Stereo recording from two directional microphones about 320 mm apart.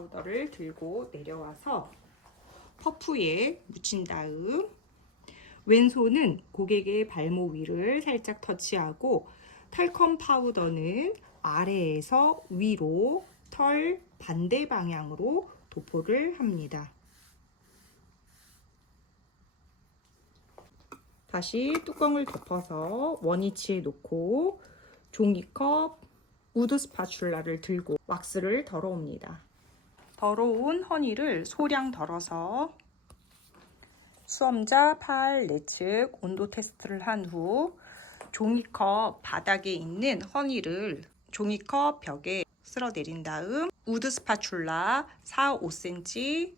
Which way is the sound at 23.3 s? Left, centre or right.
Centre.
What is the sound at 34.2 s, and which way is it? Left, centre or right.
Speech, centre.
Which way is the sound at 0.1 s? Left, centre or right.
Left.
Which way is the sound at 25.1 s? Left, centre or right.
Centre.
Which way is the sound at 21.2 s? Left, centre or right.
Centre.